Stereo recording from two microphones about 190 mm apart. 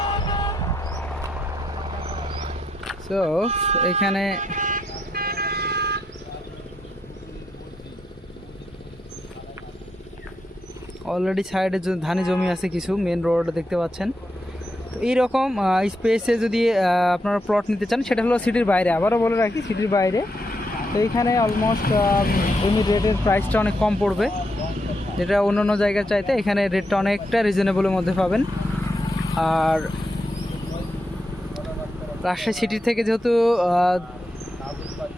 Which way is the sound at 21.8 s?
50° left (ahead or behind).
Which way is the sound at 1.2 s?
10° right (ahead or behind).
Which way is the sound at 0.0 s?
25° left (ahead or behind).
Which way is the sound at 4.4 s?
40° right (ahead or behind).